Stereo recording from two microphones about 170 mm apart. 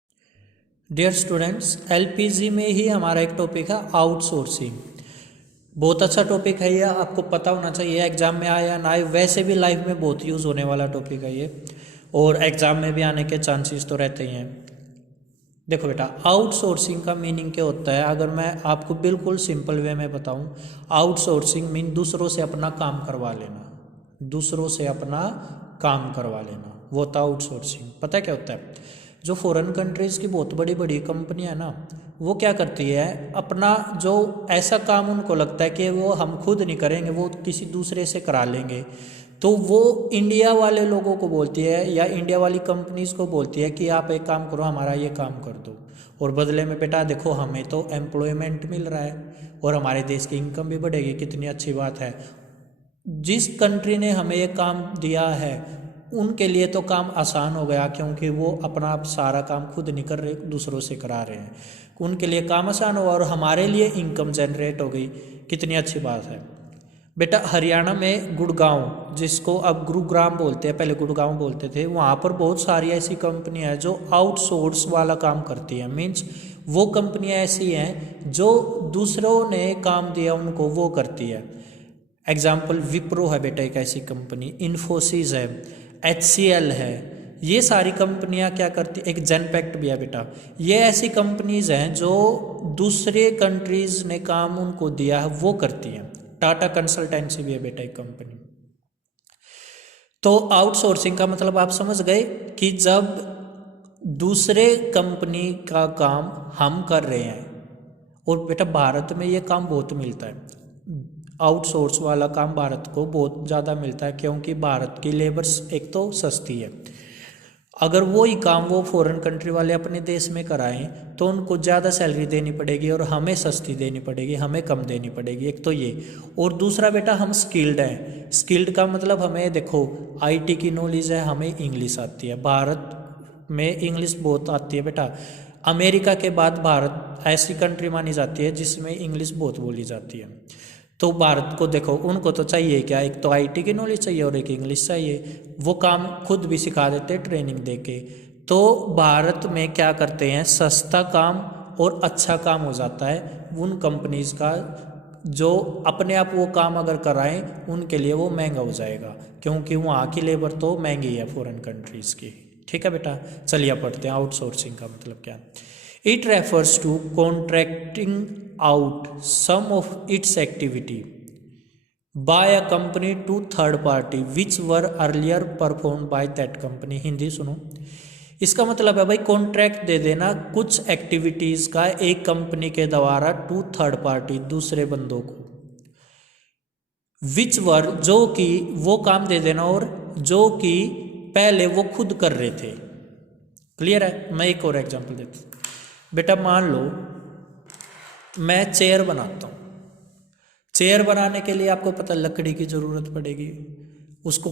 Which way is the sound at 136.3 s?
45° right (ahead or behind).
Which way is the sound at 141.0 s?
45° right (ahead or behind).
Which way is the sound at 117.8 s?
40° right (ahead or behind).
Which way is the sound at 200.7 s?
45° right (ahead or behind).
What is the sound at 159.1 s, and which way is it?
A man's voice, 40° right (ahead or behind).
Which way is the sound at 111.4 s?
40° right (ahead or behind).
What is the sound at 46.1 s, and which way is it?
A man's voice, 40° right (ahead or behind).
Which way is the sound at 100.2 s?
40° right (ahead or behind).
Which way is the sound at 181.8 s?
40° right (ahead or behind).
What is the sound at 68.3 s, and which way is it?
A man's voice, 40° right (ahead or behind).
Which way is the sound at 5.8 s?
35° right (ahead or behind).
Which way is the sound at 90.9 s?
40° right (ahead or behind).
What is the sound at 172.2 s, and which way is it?
A man's voice, 40° right (ahead or behind).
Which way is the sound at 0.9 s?
35° right (ahead or behind).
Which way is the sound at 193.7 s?
45° right (ahead or behind).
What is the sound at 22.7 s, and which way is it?
A man's voice, 30° right (ahead or behind).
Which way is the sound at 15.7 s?
45° right (ahead or behind).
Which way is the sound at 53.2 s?
35° right (ahead or behind).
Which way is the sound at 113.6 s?
45° right (ahead or behind).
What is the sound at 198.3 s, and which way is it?
A man's voice, 45° right (ahead or behind).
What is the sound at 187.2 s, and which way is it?
A man's voice, 40° right (ahead or behind).